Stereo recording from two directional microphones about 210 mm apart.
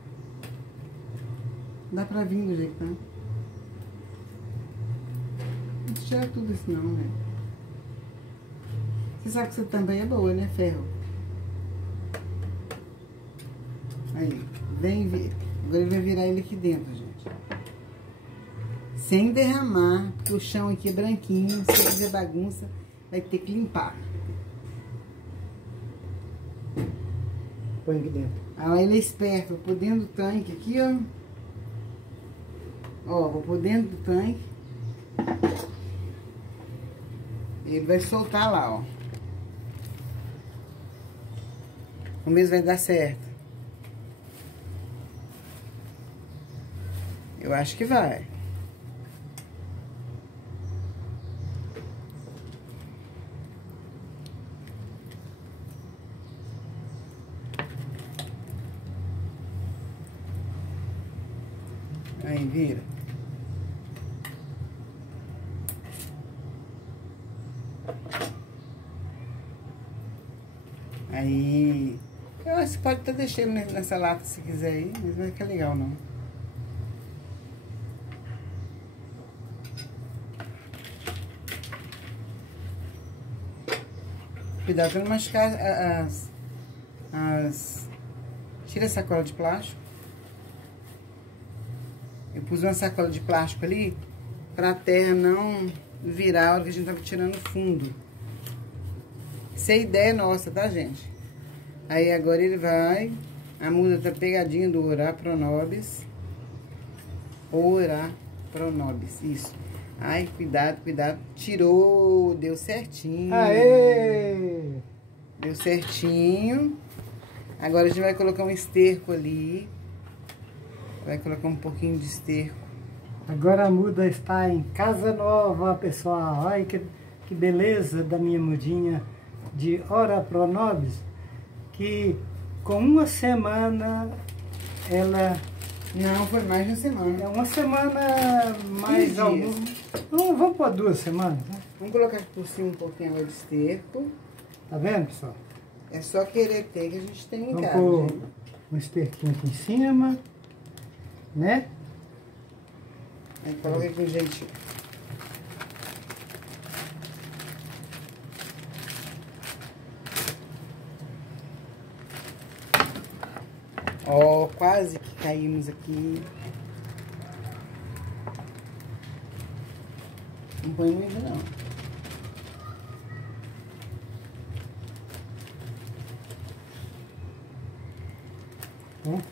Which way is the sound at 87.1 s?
45° left (ahead or behind).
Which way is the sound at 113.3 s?
10° left (ahead or behind).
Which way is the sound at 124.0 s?
Centre (ahead or behind).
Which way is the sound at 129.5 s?
5° left (ahead or behind).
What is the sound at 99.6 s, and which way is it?
Speech, 45° left (ahead or behind).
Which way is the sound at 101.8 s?
45° left (ahead or behind).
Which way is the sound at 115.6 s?
45° left (ahead or behind).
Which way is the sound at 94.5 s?
50° left (ahead or behind).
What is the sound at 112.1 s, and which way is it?
Speech, 40° left (ahead or behind).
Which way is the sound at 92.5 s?
45° left (ahead or behind).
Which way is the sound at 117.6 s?
45° left (ahead or behind).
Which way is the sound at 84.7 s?
45° left (ahead or behind).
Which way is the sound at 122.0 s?
45° left (ahead or behind).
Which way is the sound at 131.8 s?
5° left (ahead or behind).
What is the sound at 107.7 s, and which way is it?
Speech, 40° left (ahead or behind).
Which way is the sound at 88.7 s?
45° left (ahead or behind).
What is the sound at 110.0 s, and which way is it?
Speech, 40° left (ahead or behind).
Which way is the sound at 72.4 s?
45° left (ahead or behind).